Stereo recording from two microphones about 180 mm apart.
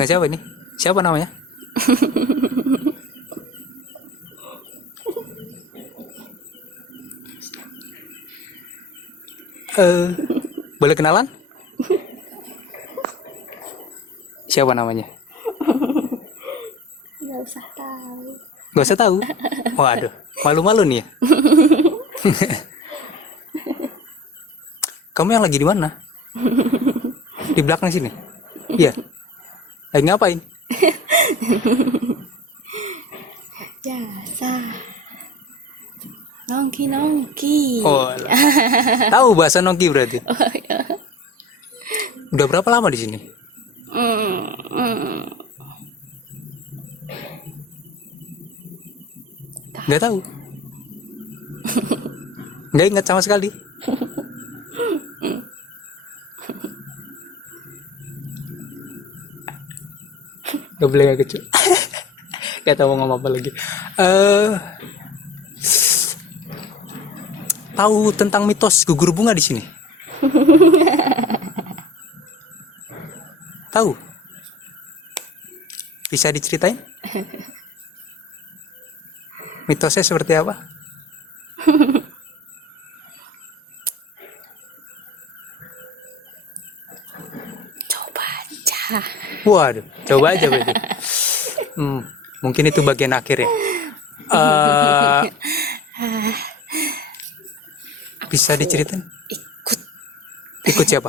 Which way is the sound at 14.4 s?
30° left (ahead or behind).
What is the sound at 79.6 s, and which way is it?
Speech, 20° left (ahead or behind).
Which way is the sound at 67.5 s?
15° left (ahead or behind).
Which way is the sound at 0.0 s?
25° left (ahead or behind).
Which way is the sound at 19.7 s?
30° left (ahead or behind).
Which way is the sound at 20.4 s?
30° left (ahead or behind).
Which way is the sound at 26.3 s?
40° right (ahead or behind).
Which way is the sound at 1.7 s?
55° right (ahead or behind).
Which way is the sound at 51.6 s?
50° right (ahead or behind).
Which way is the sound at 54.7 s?
40° right (ahead or behind).